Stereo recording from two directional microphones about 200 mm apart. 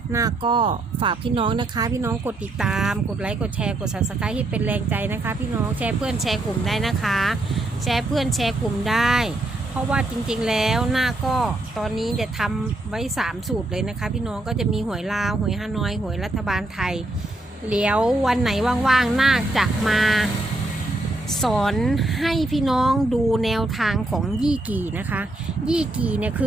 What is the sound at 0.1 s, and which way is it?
Speech, 20° right (ahead or behind).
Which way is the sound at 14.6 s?
Centre (ahead or behind).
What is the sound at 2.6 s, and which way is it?
Speech, centre (ahead or behind).